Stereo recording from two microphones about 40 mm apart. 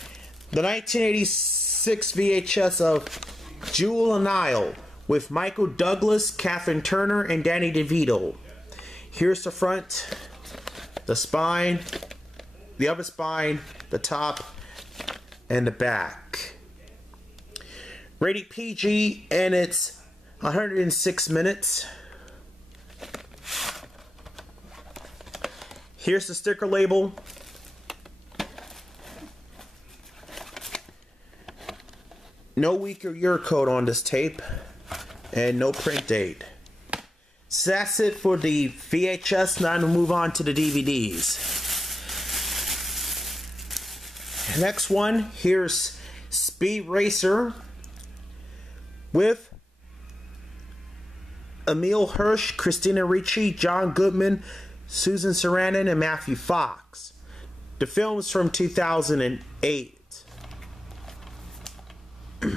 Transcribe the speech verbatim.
The nineteen eighty-six V H S of Jewel and Nile with Michael Douglas, Katherine Turner, and Danny DeVito. Here's the front, the spine, the upper spine, the top, and the back. Rated P G, and it's one hundred six minutes. Here's the sticker label. No week or year code on this tape, and no print date. So that's it for the V H S. Now I'm going to move on to the D V Ds. Next one, here's Speed Racer with Emile Hirsch, Christina Ricci, John Goodman, Susan Sarandon, and Matthew Fox. The film is from two thousand eight.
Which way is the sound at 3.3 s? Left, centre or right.
Centre.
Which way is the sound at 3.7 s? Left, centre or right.
Centre.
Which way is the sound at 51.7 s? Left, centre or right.
Centre.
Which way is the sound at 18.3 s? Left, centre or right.
Centre.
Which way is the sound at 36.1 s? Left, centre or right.
Centre.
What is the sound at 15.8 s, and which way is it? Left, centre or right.
Speech, centre.